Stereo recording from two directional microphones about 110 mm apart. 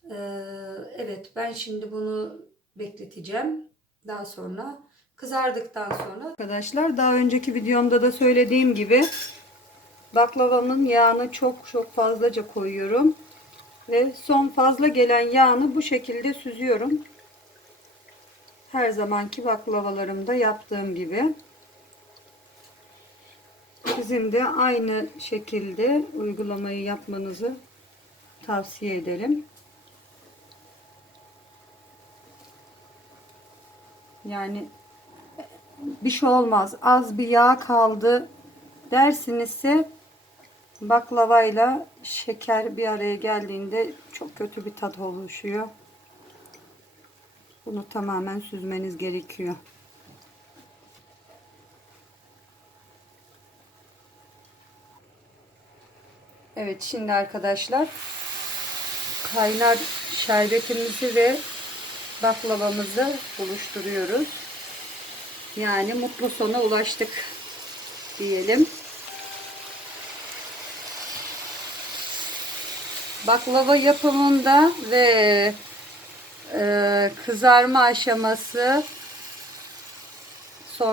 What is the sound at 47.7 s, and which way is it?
Speech, 25° left (ahead or behind).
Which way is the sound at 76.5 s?
35° right (ahead or behind).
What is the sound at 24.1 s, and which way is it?
Speech, 75° left (ahead or behind).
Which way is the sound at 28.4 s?
60° left (ahead or behind).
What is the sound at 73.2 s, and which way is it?
Speech, 45° right (ahead or behind).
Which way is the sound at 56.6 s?
30° right (ahead or behind).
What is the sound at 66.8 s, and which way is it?
Speech, 35° right (ahead or behind).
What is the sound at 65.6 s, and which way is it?
Speech, 25° right (ahead or behind).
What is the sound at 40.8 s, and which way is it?
Speech, 20° left (ahead or behind).